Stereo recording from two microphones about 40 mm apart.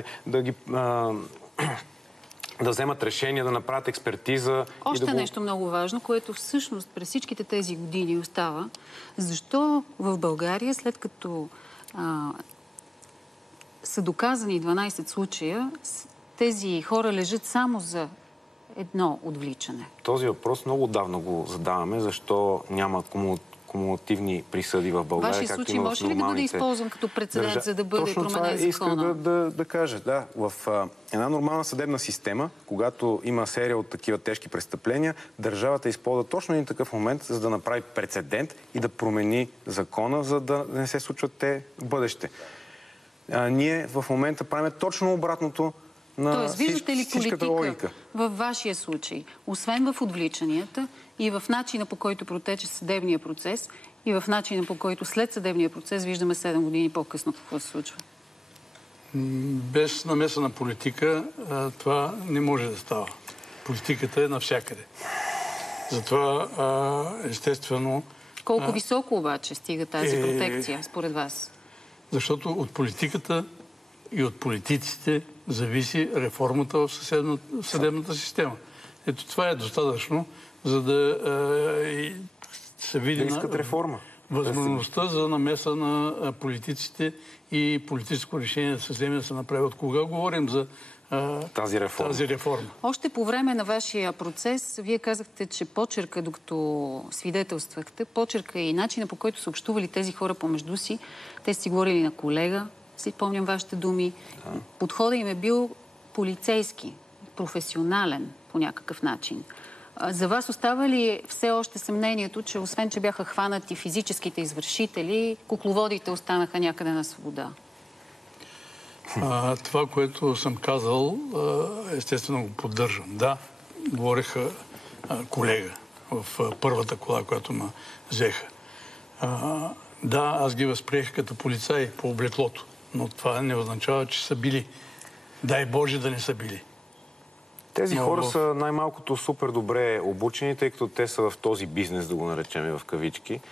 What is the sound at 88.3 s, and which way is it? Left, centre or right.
Speech, left.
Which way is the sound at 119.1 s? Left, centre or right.
Centre.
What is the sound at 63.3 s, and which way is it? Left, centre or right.
Speech, centre.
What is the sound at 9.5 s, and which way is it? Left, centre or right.
Speech, left.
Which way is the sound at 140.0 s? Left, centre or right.
Centre.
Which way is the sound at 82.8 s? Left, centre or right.
Left.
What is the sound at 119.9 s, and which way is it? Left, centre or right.
Speech, right.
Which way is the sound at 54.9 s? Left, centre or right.
Centre.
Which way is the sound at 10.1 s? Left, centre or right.
Centre.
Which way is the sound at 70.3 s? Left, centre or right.
Centre.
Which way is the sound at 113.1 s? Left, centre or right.
Centre.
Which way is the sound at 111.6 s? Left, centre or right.
Centre.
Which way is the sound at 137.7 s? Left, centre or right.
Centre.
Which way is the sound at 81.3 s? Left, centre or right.
Centre.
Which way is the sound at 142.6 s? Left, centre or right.
Centre.